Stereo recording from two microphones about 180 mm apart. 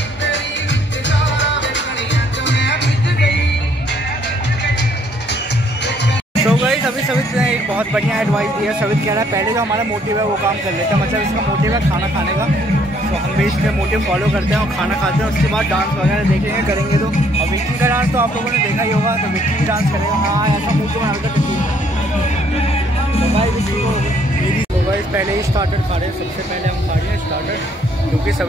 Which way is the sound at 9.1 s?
20° right (ahead or behind).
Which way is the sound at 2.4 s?
75° left (ahead or behind).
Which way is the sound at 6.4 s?
5° right (ahead or behind).